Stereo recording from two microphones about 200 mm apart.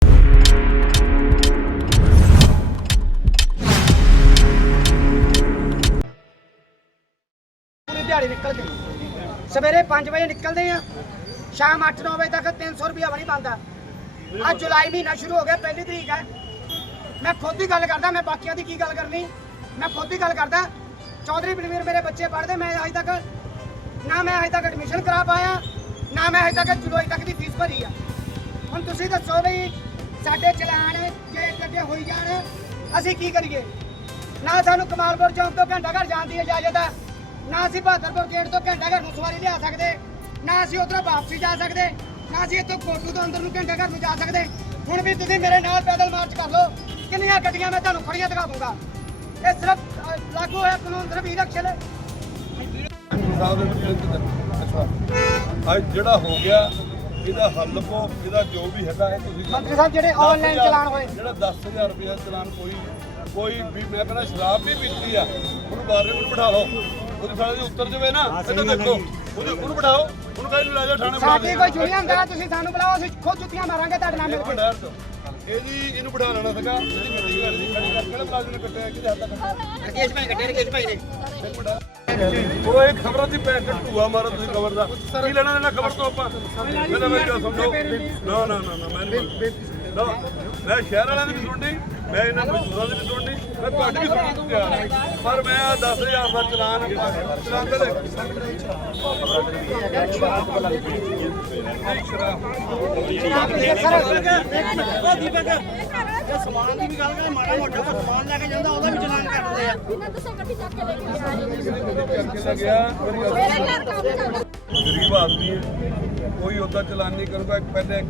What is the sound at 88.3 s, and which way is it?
Speech, 10° right (ahead or behind).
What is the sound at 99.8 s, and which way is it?
Speech, centre (ahead or behind).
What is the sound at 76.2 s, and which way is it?
Speech, 20° right (ahead or behind).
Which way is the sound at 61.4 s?
15° right (ahead or behind).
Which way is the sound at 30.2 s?
45° left (ahead or behind).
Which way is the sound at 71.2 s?
20° left (ahead or behind).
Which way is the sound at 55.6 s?
10° right (ahead or behind).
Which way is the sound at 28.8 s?
15° left (ahead or behind).